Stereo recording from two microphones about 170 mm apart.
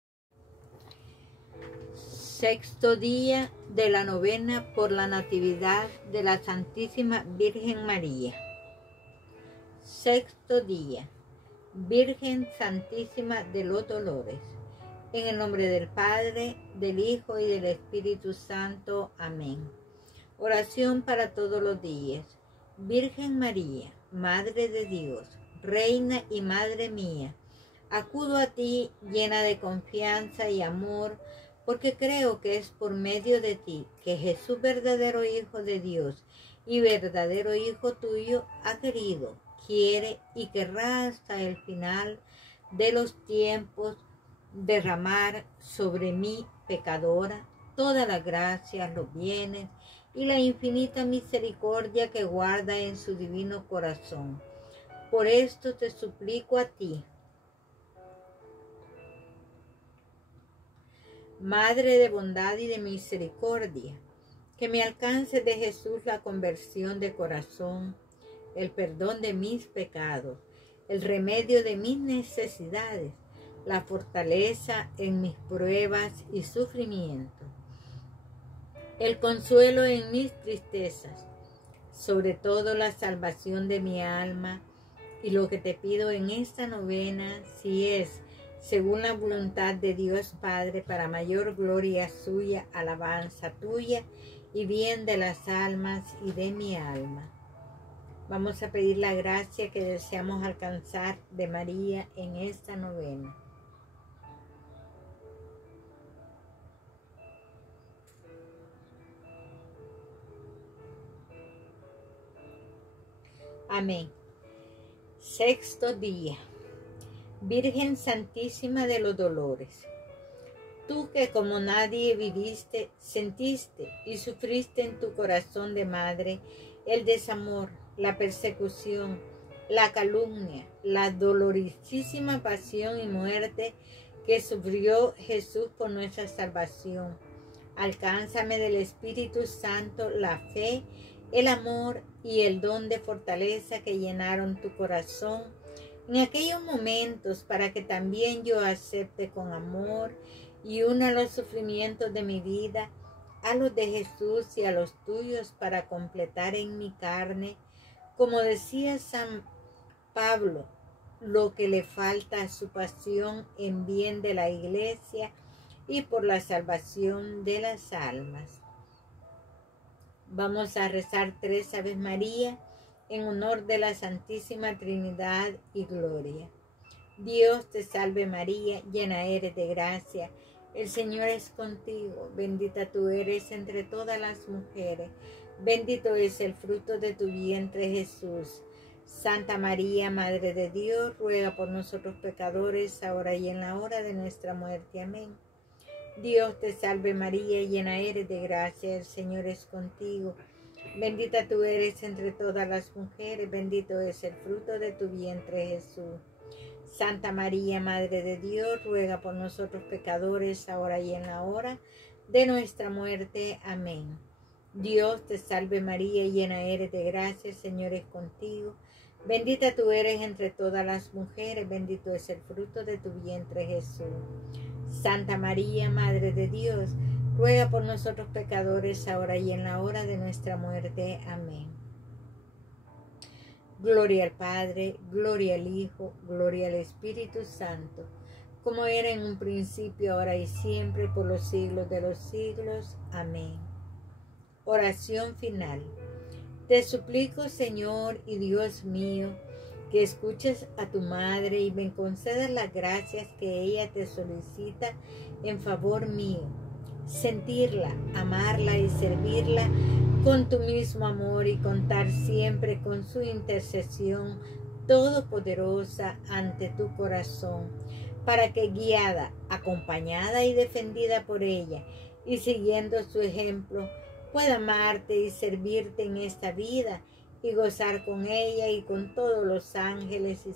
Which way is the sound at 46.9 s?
30° left (ahead or behind).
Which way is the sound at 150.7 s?
30° left (ahead or behind).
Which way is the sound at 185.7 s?
30° left (ahead or behind).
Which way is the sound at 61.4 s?
30° left (ahead or behind).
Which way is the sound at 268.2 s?
30° left (ahead or behind).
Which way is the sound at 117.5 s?
35° left (ahead or behind).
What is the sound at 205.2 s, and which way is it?
A woman's voice, 35° left (ahead or behind).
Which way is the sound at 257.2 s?
30° left (ahead or behind).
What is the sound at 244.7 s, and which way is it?
A woman's voice, 30° left (ahead or behind).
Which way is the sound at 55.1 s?
30° left (ahead or behind).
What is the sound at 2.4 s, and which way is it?
Speech, 25° left (ahead or behind).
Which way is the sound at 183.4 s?
30° left (ahead or behind).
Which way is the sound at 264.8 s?
30° left (ahead or behind).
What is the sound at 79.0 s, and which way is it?
Speech, 30° left (ahead or behind).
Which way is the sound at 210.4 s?
30° left (ahead or behind).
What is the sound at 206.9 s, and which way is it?
A woman's voice, 30° left (ahead or behind).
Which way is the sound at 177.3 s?
30° left (ahead or behind).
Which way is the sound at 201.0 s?
30° left (ahead or behind).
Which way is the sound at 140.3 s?
30° left (ahead or behind).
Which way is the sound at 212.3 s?
30° left (ahead or behind).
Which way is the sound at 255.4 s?
30° left (ahead or behind).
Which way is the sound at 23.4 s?
25° left (ahead or behind).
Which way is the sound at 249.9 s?
30° left (ahead or behind).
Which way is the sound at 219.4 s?
30° left (ahead or behind).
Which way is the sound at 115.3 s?
30° left (ahead or behind).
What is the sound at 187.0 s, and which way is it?
A woman's voice, 30° left (ahead or behind).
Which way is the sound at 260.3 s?
30° left (ahead or behind).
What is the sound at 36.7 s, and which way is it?
Speech, 25° left (ahead or behind).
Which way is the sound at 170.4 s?
30° left (ahead or behind).